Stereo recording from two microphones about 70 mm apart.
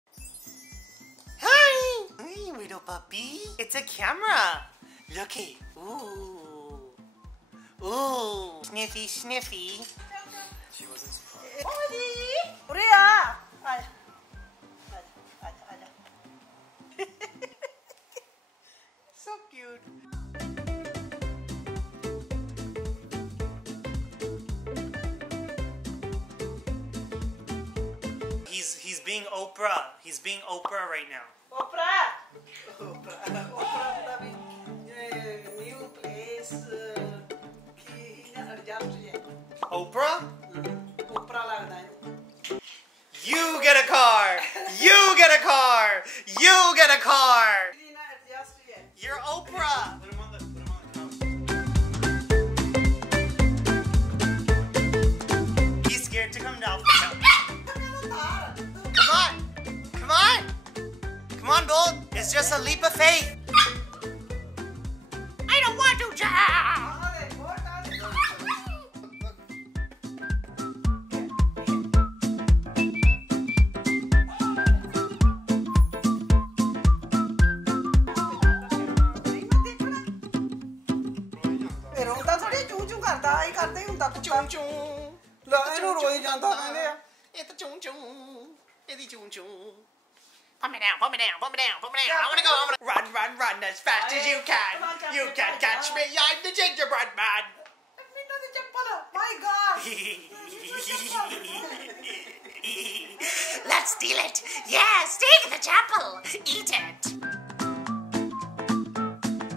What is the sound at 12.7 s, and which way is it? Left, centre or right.
A child's voice, left.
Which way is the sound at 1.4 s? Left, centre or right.
Centre.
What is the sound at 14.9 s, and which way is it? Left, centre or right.
Music, centre.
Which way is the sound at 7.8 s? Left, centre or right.
Centre.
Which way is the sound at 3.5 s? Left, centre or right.
Centre.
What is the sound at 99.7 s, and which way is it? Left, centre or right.
Speech, centre.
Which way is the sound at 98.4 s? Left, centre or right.
Left.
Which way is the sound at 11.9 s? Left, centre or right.
Centre.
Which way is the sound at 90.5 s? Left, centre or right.
Centre.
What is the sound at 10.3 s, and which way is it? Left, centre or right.
Music, left.